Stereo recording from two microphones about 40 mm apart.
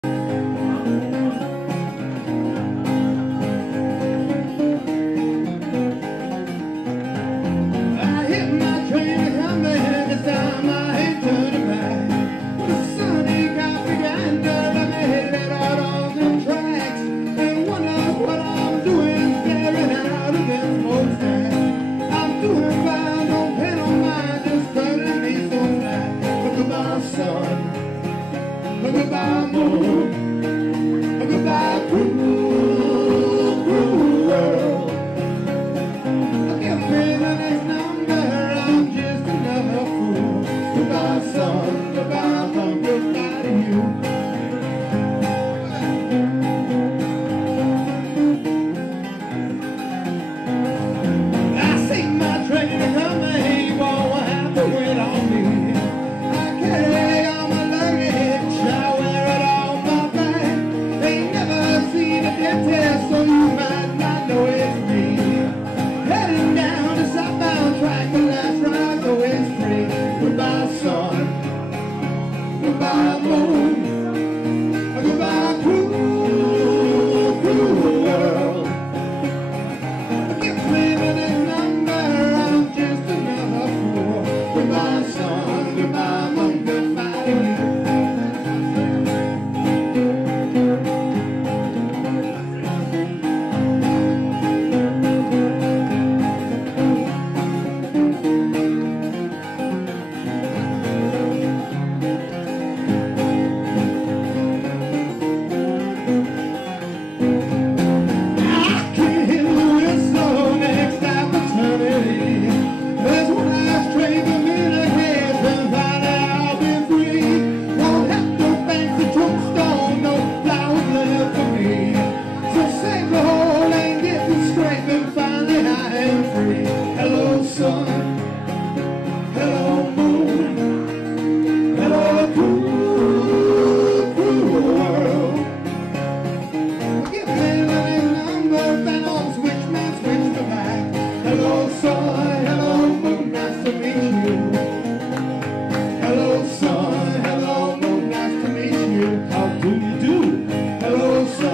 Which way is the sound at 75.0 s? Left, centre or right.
Right.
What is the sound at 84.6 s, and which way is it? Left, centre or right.
Music, right.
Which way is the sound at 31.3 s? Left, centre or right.
Right.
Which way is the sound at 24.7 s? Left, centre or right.
Right.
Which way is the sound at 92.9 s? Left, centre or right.
Right.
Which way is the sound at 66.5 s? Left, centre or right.
Right.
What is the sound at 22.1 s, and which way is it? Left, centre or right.
Music, right.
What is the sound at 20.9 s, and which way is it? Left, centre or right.
Music, right.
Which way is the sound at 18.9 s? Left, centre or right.
Right.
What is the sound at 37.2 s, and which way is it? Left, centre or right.
Music, right.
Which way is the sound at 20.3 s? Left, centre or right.
Right.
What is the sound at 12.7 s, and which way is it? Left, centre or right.
Music, right.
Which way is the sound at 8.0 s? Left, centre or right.
Right.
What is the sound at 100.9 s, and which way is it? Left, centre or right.
Music, right.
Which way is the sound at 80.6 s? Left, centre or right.
Right.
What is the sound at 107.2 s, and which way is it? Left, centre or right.
Music, right.